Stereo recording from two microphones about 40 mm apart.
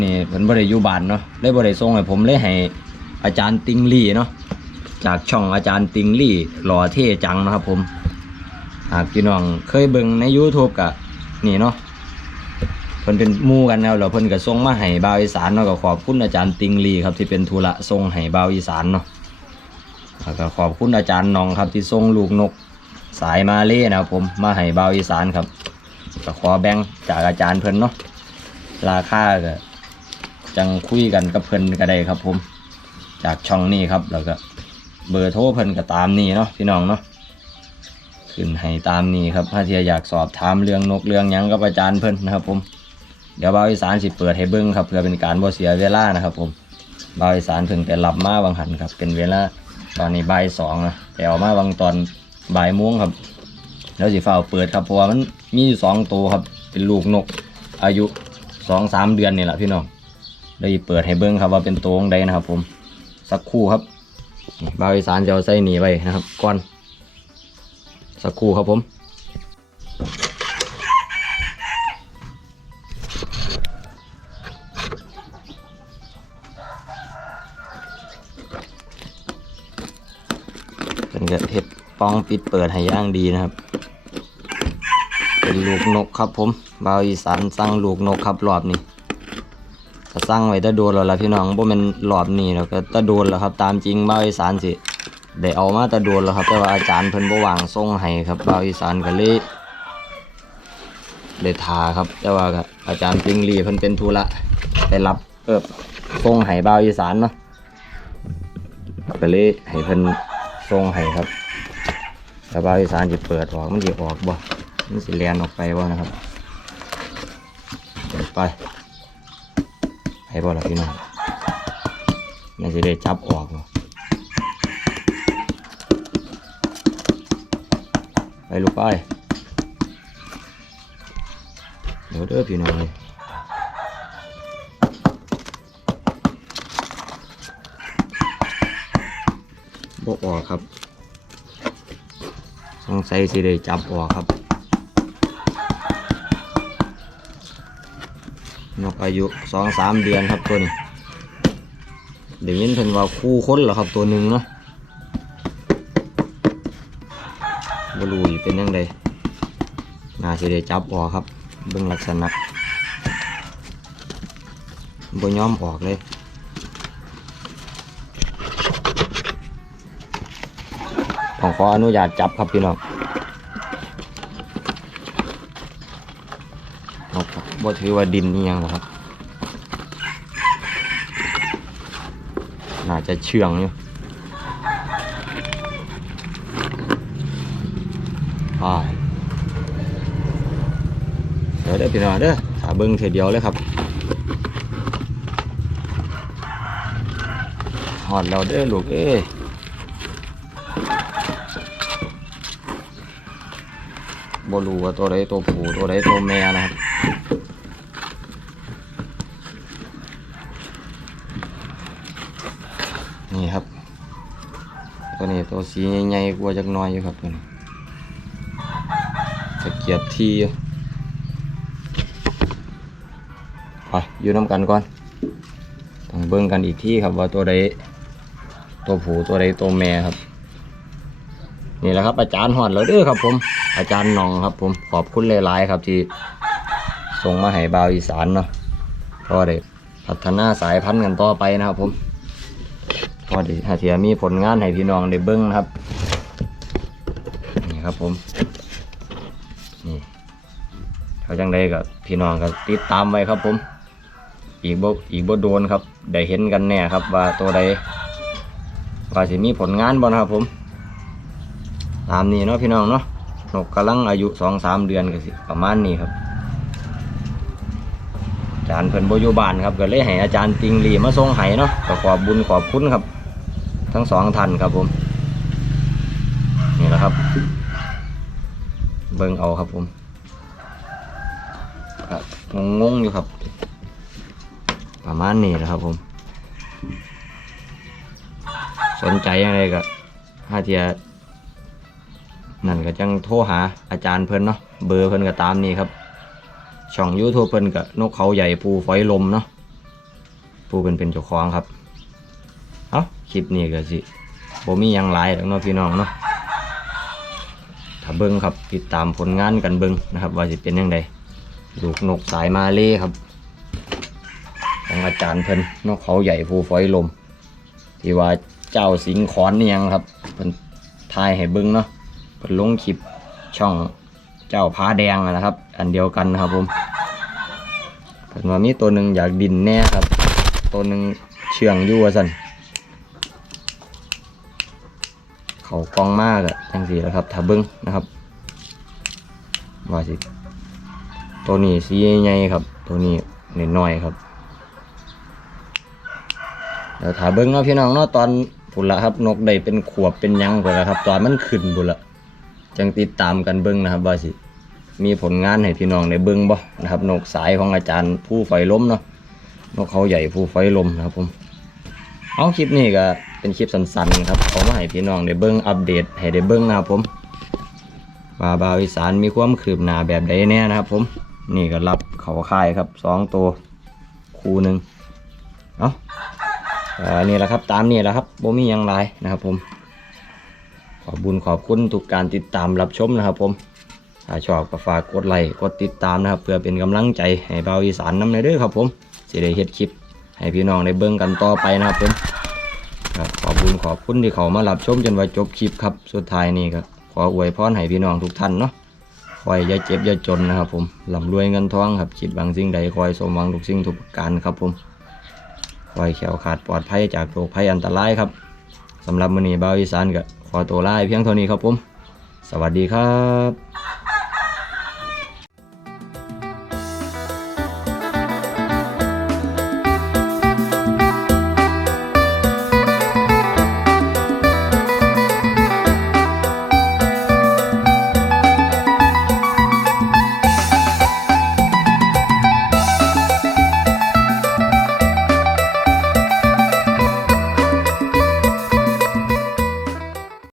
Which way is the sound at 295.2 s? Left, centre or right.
Right.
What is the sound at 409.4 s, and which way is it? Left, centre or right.
Speech, right.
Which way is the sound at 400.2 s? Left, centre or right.
Right.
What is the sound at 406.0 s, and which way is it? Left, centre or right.
Speech, right.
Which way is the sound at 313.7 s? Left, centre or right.
Right.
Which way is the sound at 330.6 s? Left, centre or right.
Centre.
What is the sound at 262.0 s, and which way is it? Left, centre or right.
Speech, centre.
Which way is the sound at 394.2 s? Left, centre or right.
Right.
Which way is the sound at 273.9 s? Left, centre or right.
Centre.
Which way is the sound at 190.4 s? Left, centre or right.
Centre.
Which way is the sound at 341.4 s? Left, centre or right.
Centre.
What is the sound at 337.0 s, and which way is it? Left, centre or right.
Speech, centre.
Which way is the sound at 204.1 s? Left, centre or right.
Right.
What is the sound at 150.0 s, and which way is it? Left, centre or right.
Speech, centre.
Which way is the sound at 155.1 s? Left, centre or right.
Centre.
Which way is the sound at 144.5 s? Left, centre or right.
Centre.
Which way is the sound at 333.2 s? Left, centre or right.
Right.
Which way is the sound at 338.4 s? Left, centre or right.
Right.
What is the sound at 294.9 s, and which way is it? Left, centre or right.
Speech, right.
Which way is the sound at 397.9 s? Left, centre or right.
Right.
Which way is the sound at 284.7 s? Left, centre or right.
Right.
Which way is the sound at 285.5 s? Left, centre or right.
Centre.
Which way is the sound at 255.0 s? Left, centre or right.
Right.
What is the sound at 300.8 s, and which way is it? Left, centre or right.
Speech, right.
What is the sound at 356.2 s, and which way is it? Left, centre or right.
Speech, right.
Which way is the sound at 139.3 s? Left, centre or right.
Centre.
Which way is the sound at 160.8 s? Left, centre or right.
Centre.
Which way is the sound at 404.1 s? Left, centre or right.
Right.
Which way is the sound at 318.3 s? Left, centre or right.
Right.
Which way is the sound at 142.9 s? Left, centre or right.
Right.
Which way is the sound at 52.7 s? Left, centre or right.
Right.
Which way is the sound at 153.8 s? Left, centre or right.
Right.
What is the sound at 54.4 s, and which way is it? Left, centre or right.
Rub, right.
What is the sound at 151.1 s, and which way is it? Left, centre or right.
Chicken, centre.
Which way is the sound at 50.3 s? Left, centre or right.
Right.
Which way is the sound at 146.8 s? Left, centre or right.
Centre.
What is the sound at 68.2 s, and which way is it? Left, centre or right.
Speech, right.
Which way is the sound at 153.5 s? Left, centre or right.
Right.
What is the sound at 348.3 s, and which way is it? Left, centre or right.
Speech, right.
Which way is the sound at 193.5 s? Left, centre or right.
Right.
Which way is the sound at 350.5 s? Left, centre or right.
Right.